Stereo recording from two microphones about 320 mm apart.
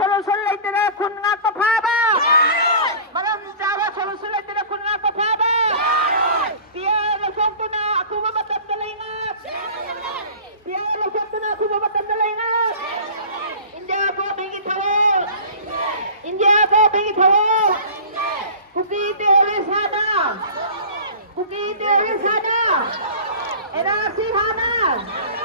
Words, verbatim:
solution later na kun nga to phaba maram jawa solution later na kun nga to phaba tiya lasong to na ako mamatap na laingat tiya lasong to na ako mamatap na laingat India ko bingit hawo India ko bingit hawo kuki tewe sada kuki tewe sada era si hana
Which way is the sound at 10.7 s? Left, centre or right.
Centre.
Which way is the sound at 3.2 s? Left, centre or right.
Centre.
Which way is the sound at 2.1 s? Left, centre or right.
Left.